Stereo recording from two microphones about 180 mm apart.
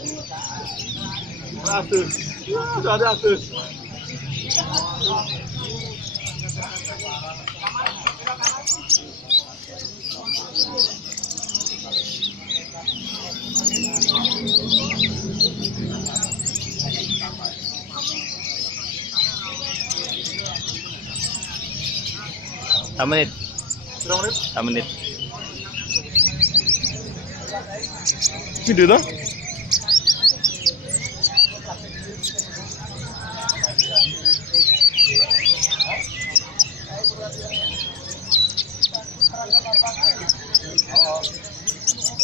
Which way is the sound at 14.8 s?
35° right (ahead or behind).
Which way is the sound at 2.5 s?
15° right (ahead or behind).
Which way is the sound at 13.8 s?
30° right (ahead or behind).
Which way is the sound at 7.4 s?
50° right (ahead or behind).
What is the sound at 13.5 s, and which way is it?
Bird, 30° right (ahead or behind).